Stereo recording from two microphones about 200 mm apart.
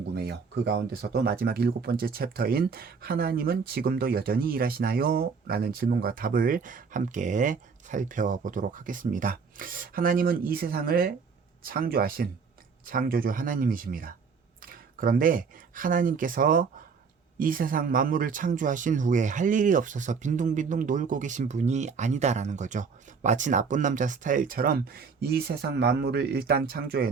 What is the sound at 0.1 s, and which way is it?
Speech, 55° right (ahead or behind).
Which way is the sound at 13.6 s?
45° right (ahead or behind).